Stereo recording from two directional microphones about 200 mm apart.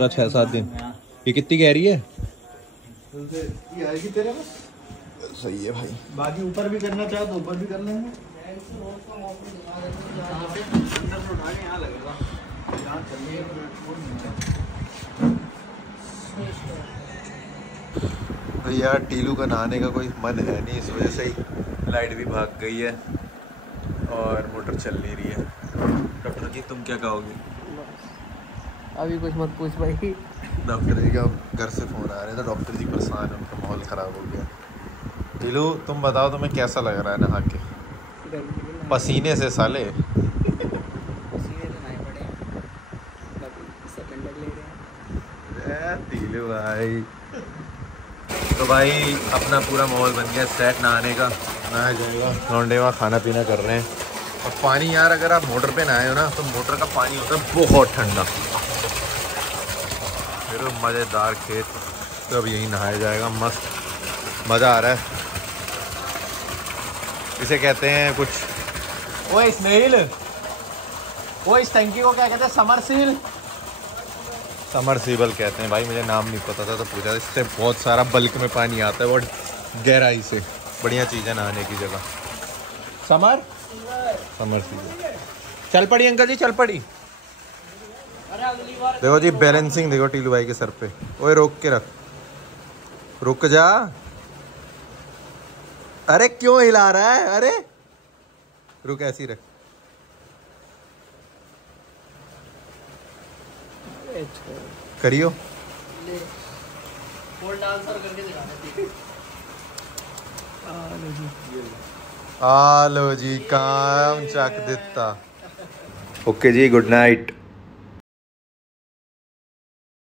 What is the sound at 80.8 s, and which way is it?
Speech, centre (ahead or behind).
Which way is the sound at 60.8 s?
10° right (ahead or behind).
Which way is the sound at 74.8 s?
5° right (ahead or behind).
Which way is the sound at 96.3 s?
90° right.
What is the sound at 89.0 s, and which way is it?
A man's voice, 20° right (ahead or behind).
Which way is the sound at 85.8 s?
30° right (ahead or behind).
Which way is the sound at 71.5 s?
35° right (ahead or behind).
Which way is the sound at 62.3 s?
20° right (ahead or behind).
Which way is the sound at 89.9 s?
20° right (ahead or behind).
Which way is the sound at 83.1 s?
35° right (ahead or behind).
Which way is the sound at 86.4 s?
10° right (ahead or behind).